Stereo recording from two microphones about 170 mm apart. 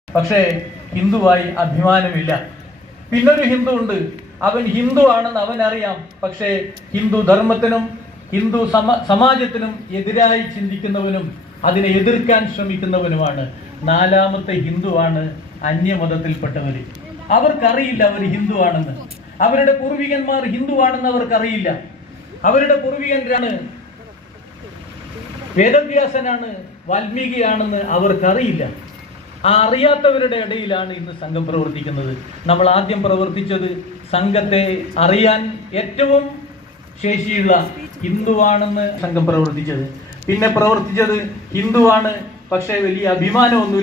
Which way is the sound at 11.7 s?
45° left (ahead or behind).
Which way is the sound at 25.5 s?
45° left (ahead or behind).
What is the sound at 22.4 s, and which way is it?
A man's voice, 50° left (ahead or behind).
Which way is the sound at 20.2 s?
50° left (ahead or behind).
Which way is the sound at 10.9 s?
35° left (ahead or behind).